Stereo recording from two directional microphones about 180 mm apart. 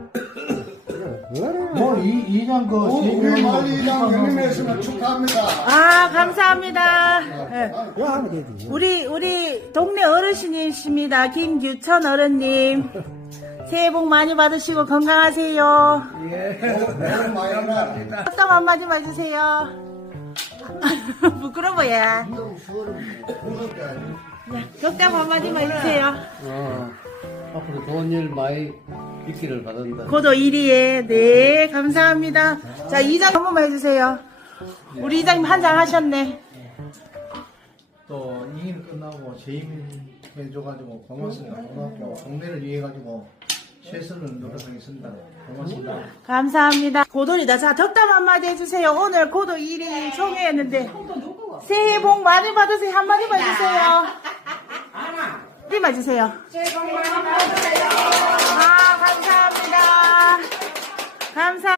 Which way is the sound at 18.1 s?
20° right (ahead or behind).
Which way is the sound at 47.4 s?
40° left (ahead or behind).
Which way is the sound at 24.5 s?
35° right (ahead or behind).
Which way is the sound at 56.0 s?
35° left (ahead or behind).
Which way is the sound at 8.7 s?
15° right (ahead or behind).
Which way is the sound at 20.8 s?
25° right (ahead or behind).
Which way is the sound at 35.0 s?
Centre (ahead or behind).